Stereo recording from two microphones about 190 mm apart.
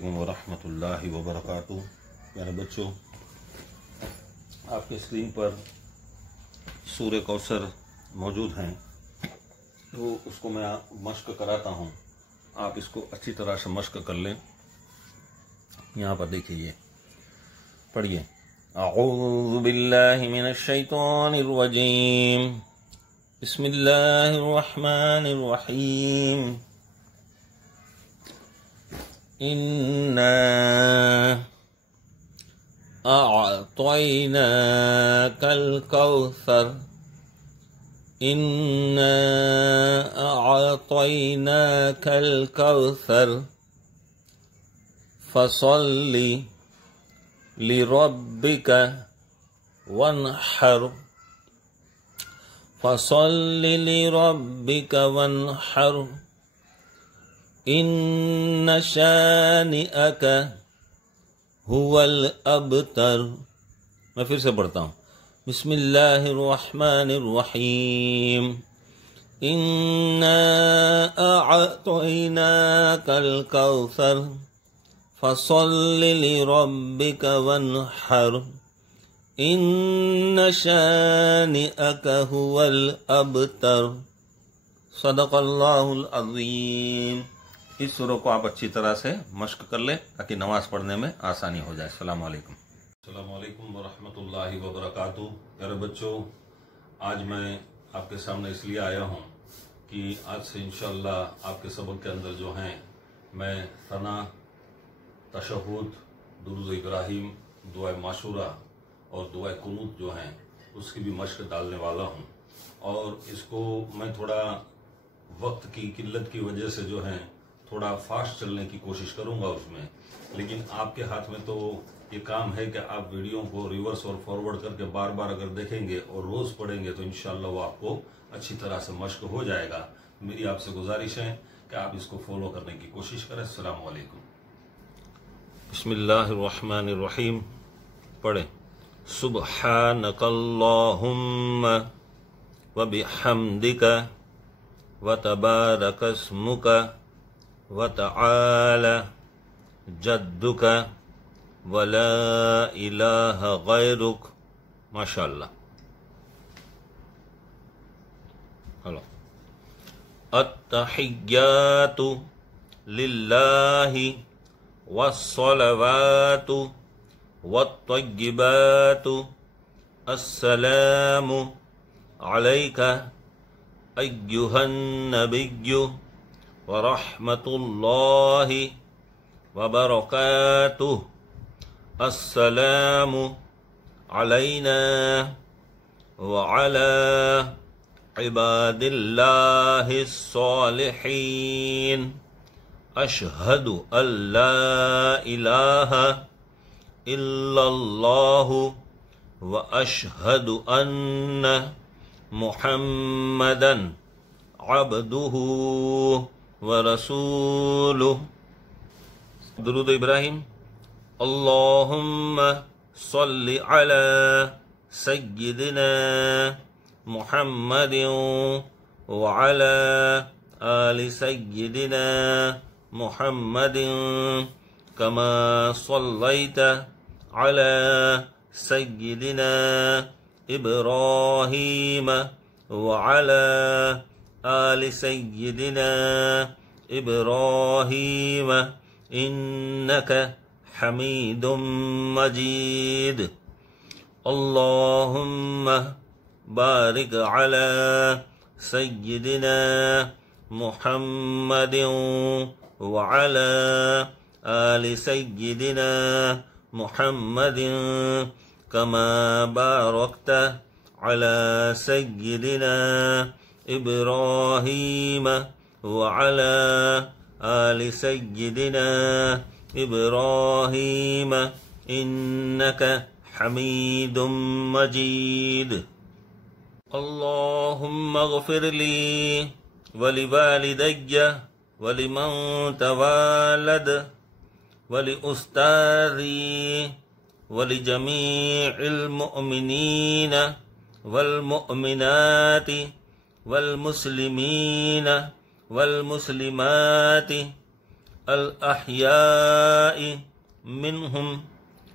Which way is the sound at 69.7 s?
30° right (ahead or behind).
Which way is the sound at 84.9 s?
30° right (ahead or behind).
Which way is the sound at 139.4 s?
Centre (ahead or behind).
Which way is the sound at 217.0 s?
5° right (ahead or behind).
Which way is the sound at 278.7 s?
5° right (ahead or behind).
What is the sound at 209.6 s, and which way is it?
Speech, 5° right (ahead or behind).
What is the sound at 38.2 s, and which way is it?
Mantra, 30° right (ahead or behind).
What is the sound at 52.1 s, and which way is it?
Mantra, 30° right (ahead or behind).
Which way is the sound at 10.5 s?
15° left (ahead or behind).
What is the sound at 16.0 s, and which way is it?
Speech, 25° right (ahead or behind).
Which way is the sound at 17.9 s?
15° right (ahead or behind).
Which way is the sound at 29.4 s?
25° right (ahead or behind).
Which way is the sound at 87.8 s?
10° left (ahead or behind).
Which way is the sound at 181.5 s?
5° right (ahead or behind).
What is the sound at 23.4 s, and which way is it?
Mantra, 30° right (ahead or behind).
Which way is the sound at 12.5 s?
10° left (ahead or behind).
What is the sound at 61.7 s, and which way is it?
Mantra, 30° right (ahead or behind).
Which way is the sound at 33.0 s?
30° right (ahead or behind).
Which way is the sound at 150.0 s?
5° right (ahead or behind).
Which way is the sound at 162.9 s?
Centre (ahead or behind).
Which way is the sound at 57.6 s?
30° right (ahead or behind).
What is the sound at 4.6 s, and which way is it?
Speech, 15° right (ahead or behind).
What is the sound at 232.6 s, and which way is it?
Mantra, 10° right (ahead or behind).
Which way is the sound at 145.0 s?
5° right (ahead or behind).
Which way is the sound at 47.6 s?
25° right (ahead or behind).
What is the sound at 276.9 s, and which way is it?
Mantra, centre (ahead or behind).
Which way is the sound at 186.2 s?
Centre (ahead or behind).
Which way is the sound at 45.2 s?
25° right (ahead or behind).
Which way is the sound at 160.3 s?
Centre (ahead or behind).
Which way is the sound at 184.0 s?
5° right (ahead or behind).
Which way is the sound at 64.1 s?
30° right (ahead or behind).